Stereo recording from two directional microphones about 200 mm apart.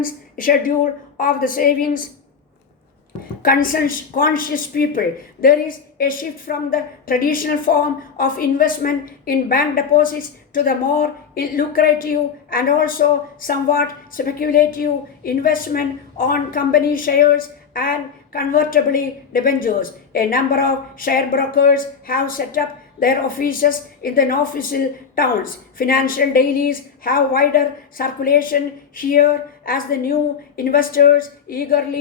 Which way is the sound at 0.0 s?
45° left (ahead or behind).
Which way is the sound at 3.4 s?
45° left (ahead or behind).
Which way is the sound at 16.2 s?
45° left (ahead or behind).